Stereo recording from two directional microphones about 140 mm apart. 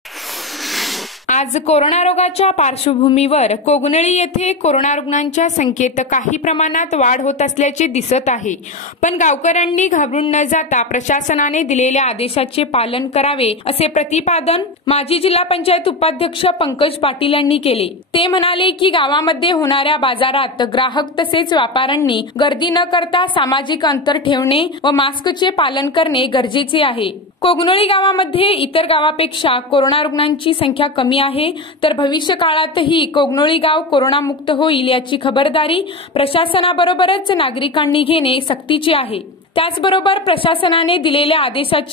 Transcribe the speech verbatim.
आज कोरोना रोगाच्या पार्श्वभूमीवर कोगनळी येथे कोरोना रुग्णांच्या संख्येत काही प्रमाणात वाढ होत असल्याचे दिसत आहे, पण गावकऱ्यांनी घाबरून न जाता प्रशासनाने दिलेल्या आदेशाचे पालन करावे असे प्रतिपादन माजी जिल्हा पंचायत उपाध्यक्ष पंकज पाटील यांनी केले। ते म्हणाले की गावामध्ये होणाऱ्या बाजारात ग्राहक तसेच व्यापाऱ्यांनी गर्दी न करता सामाजिक अंतर ठेवणे व मास्कचे पालन करणे गरजेचे आहे। कोगनळी गावामध्ये इतर गावापेक्षा कोरोना रुग्णांची संख्या कमी आहे, तर भविष्य काळातही कोगनळी गाव कोरोनामुक्त होईल याची खबरदारी प्रशासनाबरोबरच नागरिकांनी घेणे सक्तीचे आहे। त्याचबरोबर प्रशासनाने दिलेल्या आदेशाची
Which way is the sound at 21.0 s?
35° left (ahead or behind).